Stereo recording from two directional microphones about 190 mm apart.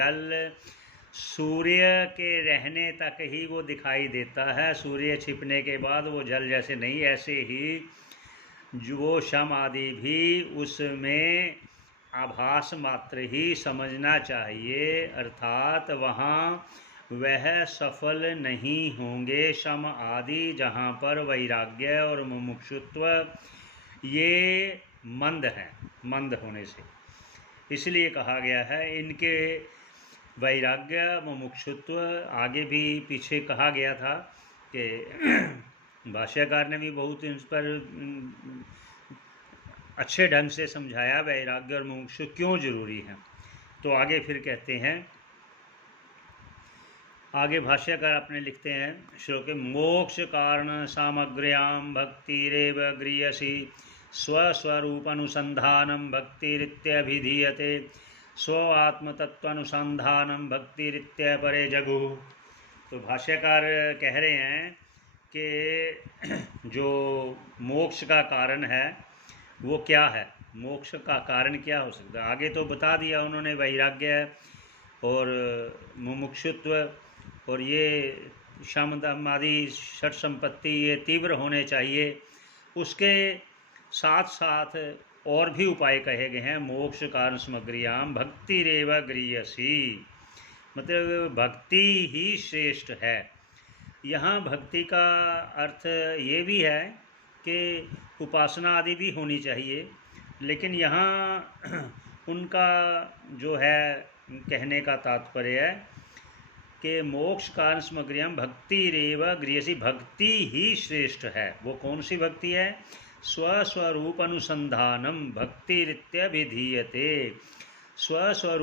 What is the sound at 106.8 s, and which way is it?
Speech, 60° left (ahead or behind).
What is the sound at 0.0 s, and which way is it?
Speech, 60° left (ahead or behind).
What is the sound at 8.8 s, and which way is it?
Speech, 55° left (ahead or behind).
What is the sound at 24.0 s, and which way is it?
Speech, 55° left (ahead or behind).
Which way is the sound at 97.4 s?
60° left (ahead or behind).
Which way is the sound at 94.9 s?
60° left (ahead or behind).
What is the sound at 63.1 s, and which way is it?
Speech, 60° left (ahead or behind).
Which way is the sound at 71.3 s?
60° left (ahead or behind).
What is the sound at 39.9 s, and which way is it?
Speech, 60° left (ahead or behind).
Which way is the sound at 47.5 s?
55° left (ahead or behind).